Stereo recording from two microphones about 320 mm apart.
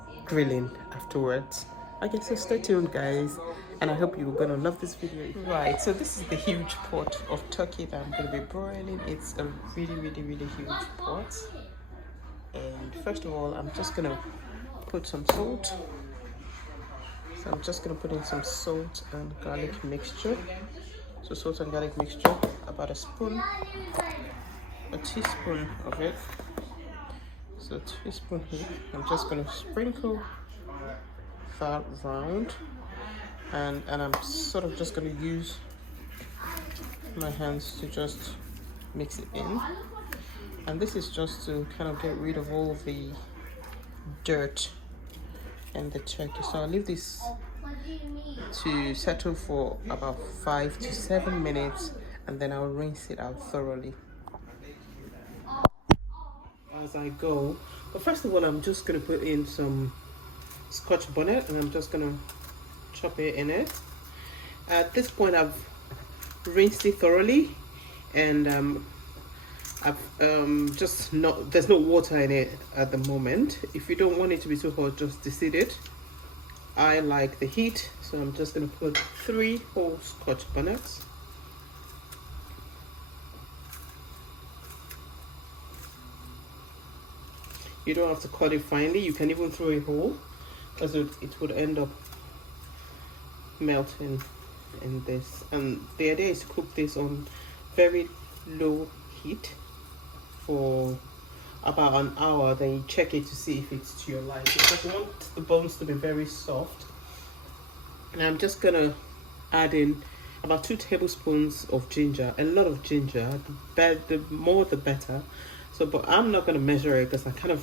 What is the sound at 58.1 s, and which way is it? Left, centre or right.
Speech, right.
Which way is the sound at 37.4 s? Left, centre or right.
Centre.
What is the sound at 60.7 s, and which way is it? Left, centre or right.
Speech, right.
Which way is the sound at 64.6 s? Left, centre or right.
Right.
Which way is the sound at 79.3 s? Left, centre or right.
Right.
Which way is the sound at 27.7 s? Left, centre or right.
Centre.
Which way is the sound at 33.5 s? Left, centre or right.
Centre.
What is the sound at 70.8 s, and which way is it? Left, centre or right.
Speech, right.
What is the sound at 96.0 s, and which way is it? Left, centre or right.
Speech, right.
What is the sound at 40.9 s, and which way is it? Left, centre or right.
Speech, centre.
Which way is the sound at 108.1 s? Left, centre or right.
Right.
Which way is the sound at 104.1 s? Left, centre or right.
Right.